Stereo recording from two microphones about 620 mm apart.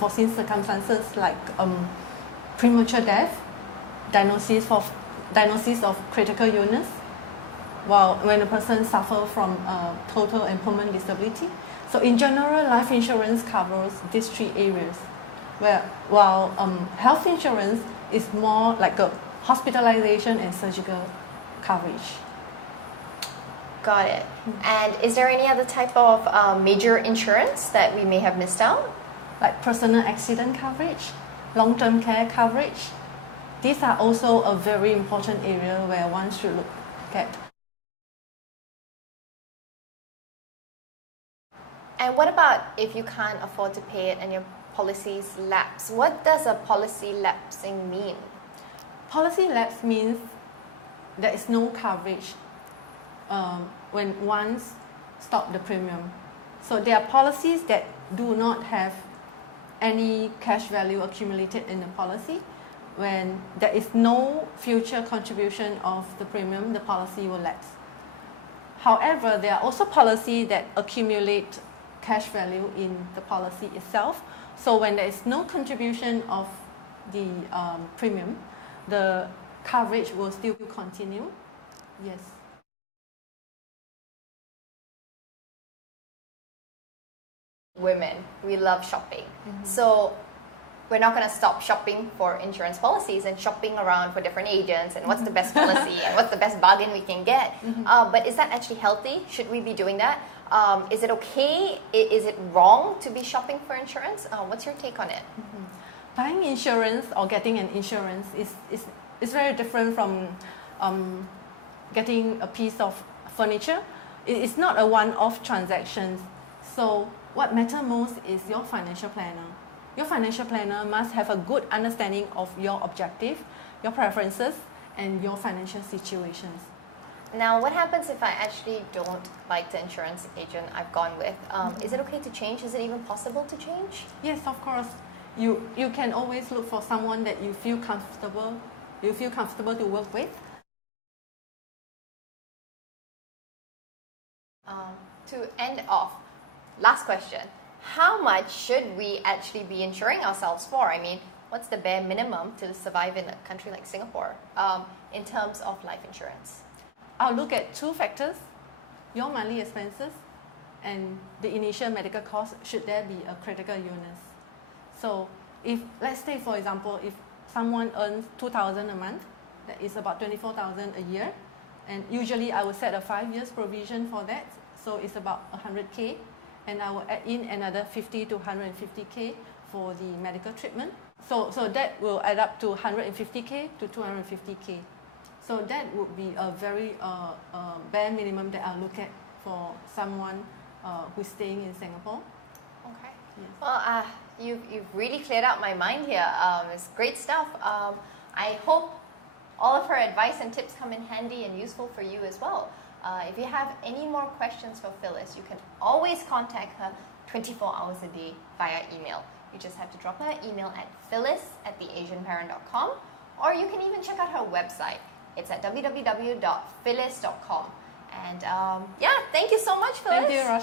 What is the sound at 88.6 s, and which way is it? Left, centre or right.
A woman's voice, right.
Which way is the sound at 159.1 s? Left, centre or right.
Left.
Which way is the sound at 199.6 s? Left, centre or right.
Right.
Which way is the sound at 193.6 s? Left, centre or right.
Right.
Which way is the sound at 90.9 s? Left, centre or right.
Right.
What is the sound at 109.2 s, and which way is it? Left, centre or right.
A woman's voice, left.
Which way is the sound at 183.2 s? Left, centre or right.
Left.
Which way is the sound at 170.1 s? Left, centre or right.
Left.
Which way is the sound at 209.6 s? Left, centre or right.
Right.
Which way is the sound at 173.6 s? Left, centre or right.
Left.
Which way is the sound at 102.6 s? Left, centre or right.
Right.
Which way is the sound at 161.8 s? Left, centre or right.
Left.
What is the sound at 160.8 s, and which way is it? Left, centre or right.
A woman's voice, left.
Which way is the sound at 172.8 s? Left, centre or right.
Left.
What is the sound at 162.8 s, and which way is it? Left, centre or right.
A woman's voice, left.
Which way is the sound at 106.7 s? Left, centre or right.
Left.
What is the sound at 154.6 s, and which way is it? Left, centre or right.
A woman's voice, right.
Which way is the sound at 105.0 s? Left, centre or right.
Right.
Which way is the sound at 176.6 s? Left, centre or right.
Left.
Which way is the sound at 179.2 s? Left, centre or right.
Left.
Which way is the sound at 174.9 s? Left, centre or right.
Left.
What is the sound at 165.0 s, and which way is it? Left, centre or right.
A woman's voice, left.